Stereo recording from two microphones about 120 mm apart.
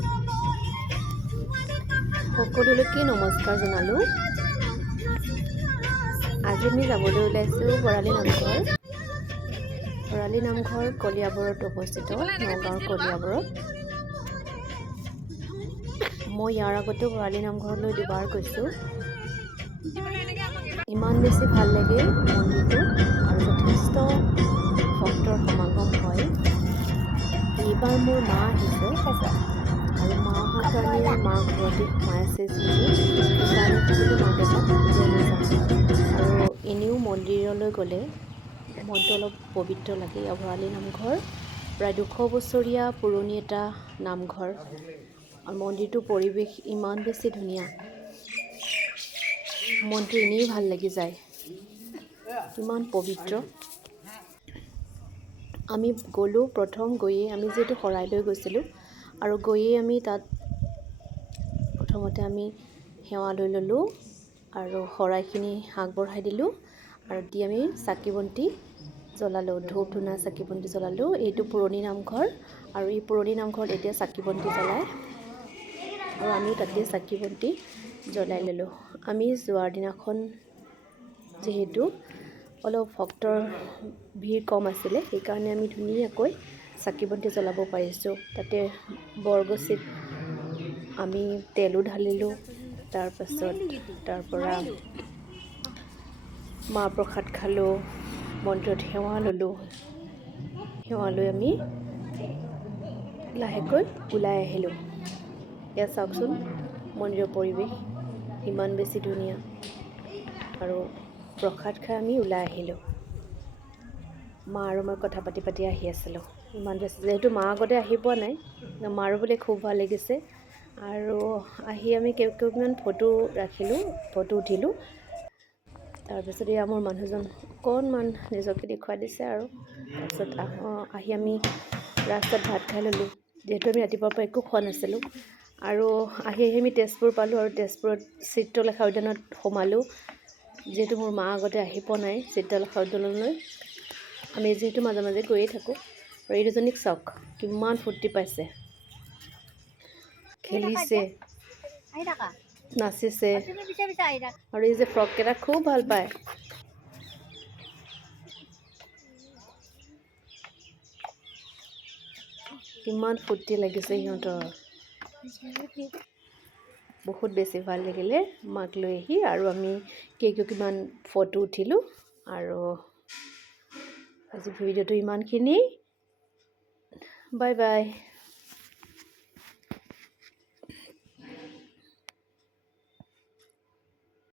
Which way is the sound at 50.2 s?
5° right (ahead or behind).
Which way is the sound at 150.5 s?
15° left (ahead or behind).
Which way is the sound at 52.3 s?
5° left (ahead or behind).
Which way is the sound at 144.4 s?
20° right (ahead or behind).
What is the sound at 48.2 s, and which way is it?
Squawk, 25° right (ahead or behind).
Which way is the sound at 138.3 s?
20° right (ahead or behind).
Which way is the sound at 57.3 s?
20° left (ahead or behind).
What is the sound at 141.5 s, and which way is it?
A woman's voice, 20° right (ahead or behind).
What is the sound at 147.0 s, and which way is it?
Speech, 15° left (ahead or behind).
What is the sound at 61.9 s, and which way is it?
Speech, 5° right (ahead or behind).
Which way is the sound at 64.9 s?
5° right (ahead or behind).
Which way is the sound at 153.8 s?
30° left (ahead or behind).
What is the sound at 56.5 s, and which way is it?
Speech, 40° left (ahead or behind).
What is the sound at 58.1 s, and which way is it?
Speech, centre (ahead or behind).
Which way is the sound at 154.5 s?
10° right (ahead or behind).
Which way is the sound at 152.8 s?
15° right (ahead or behind).